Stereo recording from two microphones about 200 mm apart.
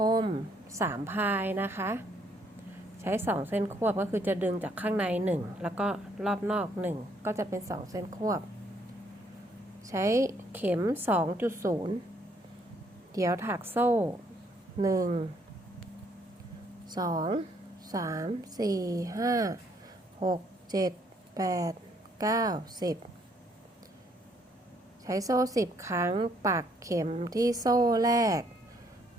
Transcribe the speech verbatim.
อมสามพายนะคะใช้สองเส้นควบก็คือจะดึงจากข้างในหนึ่งแล้วก็รอบนอกหนึ่งก็จะเป็นสองเส้นควบใช้เข็ม สองจุดศูนย์ เดี๋ยวถักโซ่หนึ่ง สอง สาม สี่ ห้า หก เจ็ด แปด เก้า สิบใช้โซ่สิบครั้งปักเข็มที่โซ่แรก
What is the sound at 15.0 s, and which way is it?
Speech, 30° right (ahead or behind).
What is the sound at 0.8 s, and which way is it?
A woman's voice, 15° right (ahead or behind).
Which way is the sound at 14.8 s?
15° right (ahead or behind).